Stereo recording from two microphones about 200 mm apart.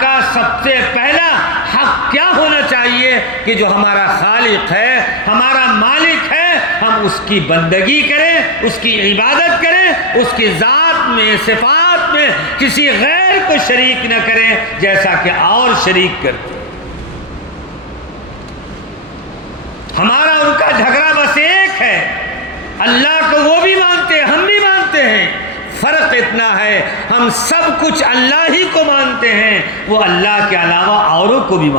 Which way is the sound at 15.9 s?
50° left (ahead or behind).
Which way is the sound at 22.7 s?
45° left (ahead or behind).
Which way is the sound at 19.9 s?
45° left (ahead or behind).